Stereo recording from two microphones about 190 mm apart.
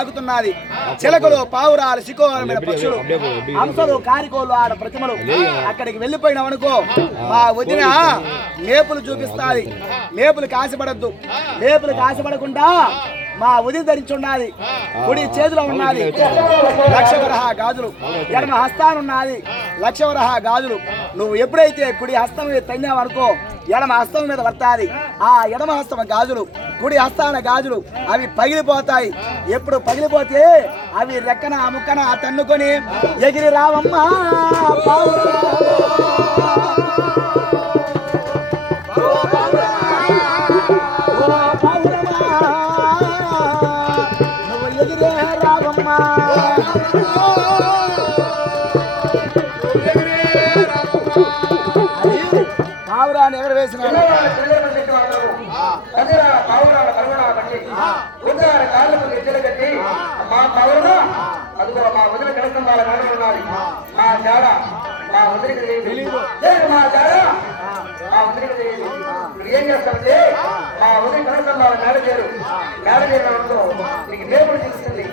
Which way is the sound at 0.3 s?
5° left (ahead or behind).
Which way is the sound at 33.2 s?
Centre (ahead or behind).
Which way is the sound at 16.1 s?
40° left (ahead or behind).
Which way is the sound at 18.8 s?
10° left (ahead or behind).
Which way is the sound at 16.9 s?
5° left (ahead or behind).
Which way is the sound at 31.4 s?
35° right (ahead or behind).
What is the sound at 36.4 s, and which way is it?
Music, 20° left (ahead or behind).